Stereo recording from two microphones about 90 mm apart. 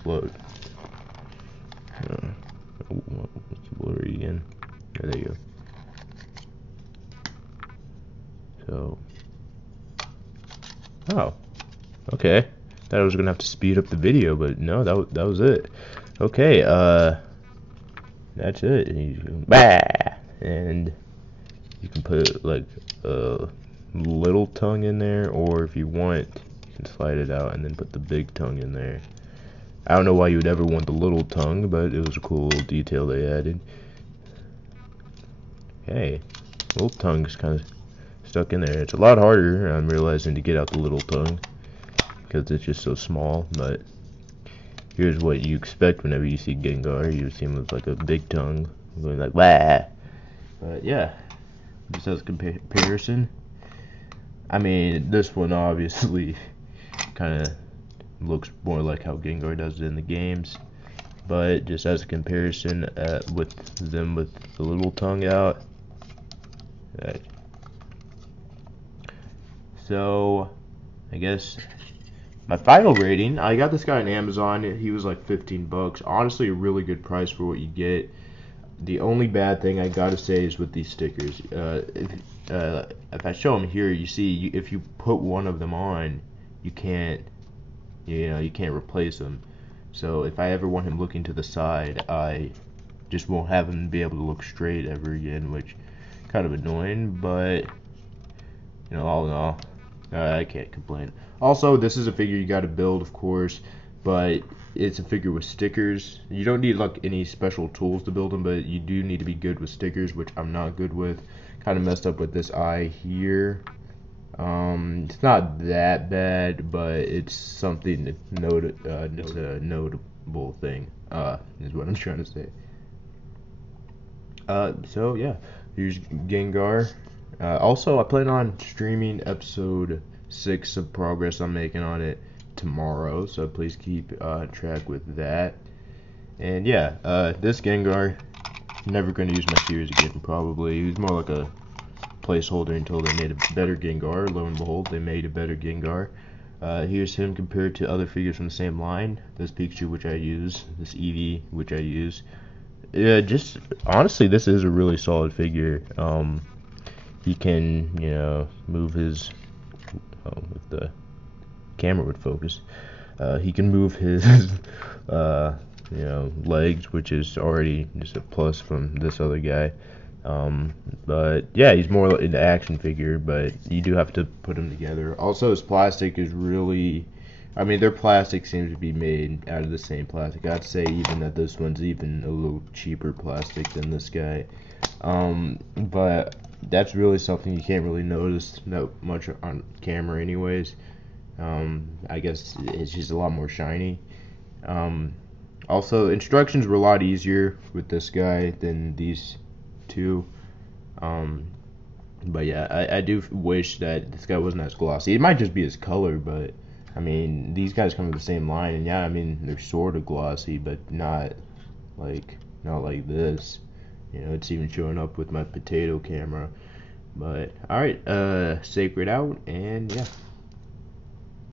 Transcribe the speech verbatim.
Look. Uh, oh, it's blurry again. Oh, there you go. So. Oh. Okay. Thought I was gonna have to speed up the video, but no, that that was it. Okay. Uh. That's it. And you, bah! And you can put like a little tongue in there, or if you want, you can slide it out and then put the big tongue in there. I don't know why you would ever want the little tongue, but it was a cool detail they added. Okay, little tongue's kind of stuck in there. It's a lot harder, I'm realizing, to get out the little tongue because it's just so small. But here's what you expect whenever you see Gengar. You see him with like a big tongue going like wah. But yeah, just as a comparison, I mean, this one obviously kind of looks more like how Gengar does it in the games, but just as a comparison, uh, with them with the little tongue out. Right. So I guess my final rating, I got this guy on Amazon. He was like fifteen bucks. Honestly, a really good price for what you get. The only bad thing I gotta say is with these stickers. Uh, if, uh, if I show them here, you see, you, if you put one of them on, you can't. You know, you can't replace him. So if I ever want him looking to the side, I just won't have him be able to look straight ever again, which is kind of annoying, but you know, all in all, uh, I can't complain. Also, this is a figure you got to build, of course, but it's a figure with stickers. You don't need like any special tools to build them, but you do need to be good with stickers, which I'm not good with. Kind of messed up with this eye here. Um, it's not that bad, but it's something to note. Uh, it's a notable thing. Uh, is what I'm trying to say. Uh, so yeah, here's Gengar. Uh, also, I plan on streaming episode six of progress I'm making on it tomorrow, so please keep uh, track with that. And yeah, uh, this Gengar, never going to use my series again. Probably he's more like a placeholder until they made a better Gengar. Lo and behold, they made a better Gengar. Uh, here's him compared to other figures from the same line. This Pikachu, which I use, this Eevee, which I use. Yeah, just honestly, this is a really solid figure. Um, he can, you know, move his. Oh, if the camera would focus, uh, he can move his, uh, you know, legs, which is already just a plus from this other guy. Um, but yeah, he's more an action figure, but you do have to put him together. Also, his plastic is really, I mean, their plastic seems to be made out of the same plastic. I'd say even that this one's even a little cheaper plastic than this guy. Um, but that's really something you can't really notice that much on camera anyways. Um, I guess it's just a lot more shiny. Um, also, instructions were a lot easier with this guy than these two. Um, but yeah, I, I do wish that this guy wasn't as glossy. It might just be his color, but I mean, these guys come with the same line, and yeah, I mean, they're sort of glossy, but not like not like this. You know, it's even showing up with my potato camera. But alright, uh, Sacred out, and yeah.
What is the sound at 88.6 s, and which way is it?
Speech, 10° right (ahead or behind).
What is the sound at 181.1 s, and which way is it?
Speech, 25° right (ahead or behind).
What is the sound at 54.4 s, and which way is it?
Speech, 25° right (ahead or behind).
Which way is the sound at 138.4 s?
5° left (ahead or behind).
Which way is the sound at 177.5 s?
25° right (ahead or behind).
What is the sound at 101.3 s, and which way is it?
Speech, 20° right (ahead or behind).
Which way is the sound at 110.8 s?
20° right (ahead or behind).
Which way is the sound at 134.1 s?
20° right (ahead or behind).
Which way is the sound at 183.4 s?
25° left (ahead or behind).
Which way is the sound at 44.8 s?
5° left (ahead or behind).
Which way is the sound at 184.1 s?
30° right (ahead or behind).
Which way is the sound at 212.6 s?
35° right (ahead or behind).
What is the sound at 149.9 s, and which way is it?
Speech, 15° right (ahead or behind).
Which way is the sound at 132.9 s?
25° right (ahead or behind).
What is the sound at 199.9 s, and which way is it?
Speech, 30° right (ahead or behind).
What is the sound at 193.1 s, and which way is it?
Speech, 30° right (ahead or behind).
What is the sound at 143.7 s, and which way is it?
Speech, 15° right (ahead or behind).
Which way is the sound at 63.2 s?
10° left (ahead or behind).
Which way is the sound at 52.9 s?
25° right (ahead or behind).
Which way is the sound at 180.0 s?
30° right (ahead or behind).